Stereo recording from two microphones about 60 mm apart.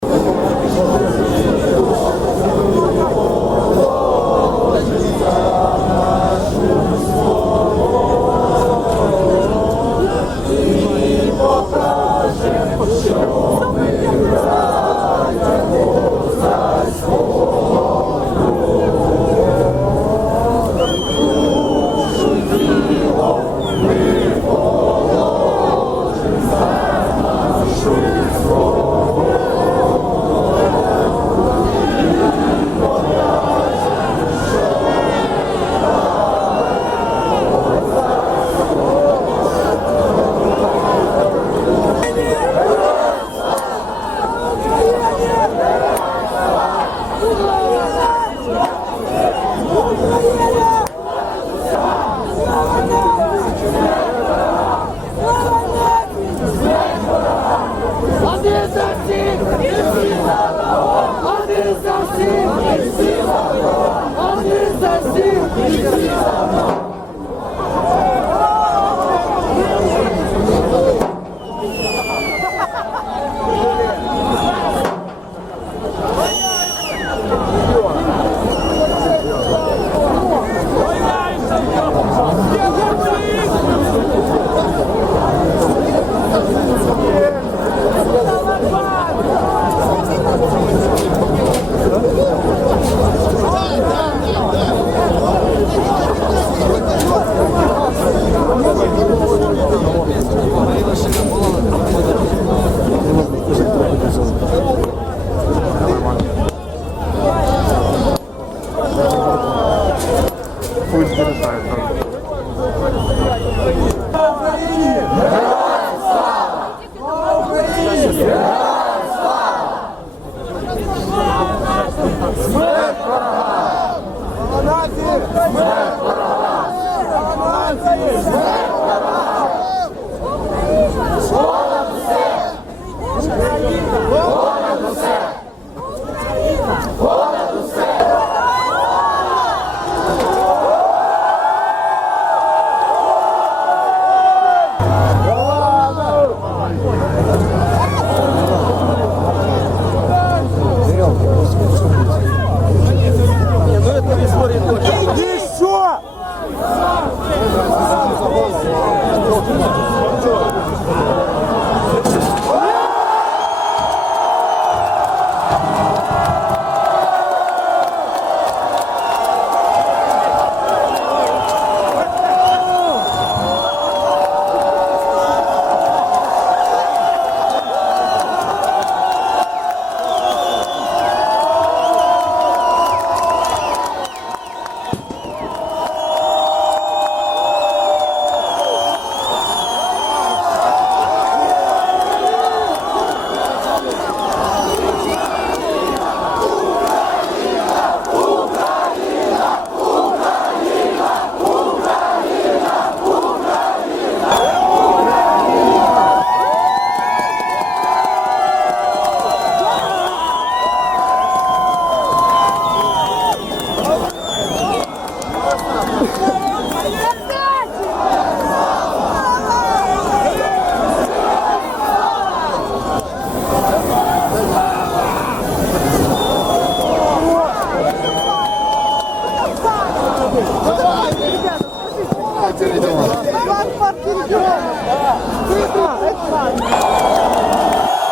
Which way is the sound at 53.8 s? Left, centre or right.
Left.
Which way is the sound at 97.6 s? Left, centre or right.
Centre.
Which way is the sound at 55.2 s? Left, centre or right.
Left.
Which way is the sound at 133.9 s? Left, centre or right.
Right.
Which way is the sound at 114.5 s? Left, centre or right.
Right.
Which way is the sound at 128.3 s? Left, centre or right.
Right.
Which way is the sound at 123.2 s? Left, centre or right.
Right.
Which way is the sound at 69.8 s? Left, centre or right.
Left.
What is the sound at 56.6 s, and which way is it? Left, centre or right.
Crowd, left.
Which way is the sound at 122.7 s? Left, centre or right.
Right.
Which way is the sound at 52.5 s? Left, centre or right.
Left.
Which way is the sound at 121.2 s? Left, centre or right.
Centre.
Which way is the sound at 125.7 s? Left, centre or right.
Right.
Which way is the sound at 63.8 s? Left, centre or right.
Left.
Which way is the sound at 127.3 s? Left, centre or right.
Right.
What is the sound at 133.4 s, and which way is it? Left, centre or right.
Chatter, right.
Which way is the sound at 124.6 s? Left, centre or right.
Right.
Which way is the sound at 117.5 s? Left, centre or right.
Right.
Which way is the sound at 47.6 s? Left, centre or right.
Left.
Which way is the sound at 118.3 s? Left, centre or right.
Right.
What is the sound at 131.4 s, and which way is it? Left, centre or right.
Battle cry, right.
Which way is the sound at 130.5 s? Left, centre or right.
Right.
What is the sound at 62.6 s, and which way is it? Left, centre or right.
Crowd, left.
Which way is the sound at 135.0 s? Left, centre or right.
Right.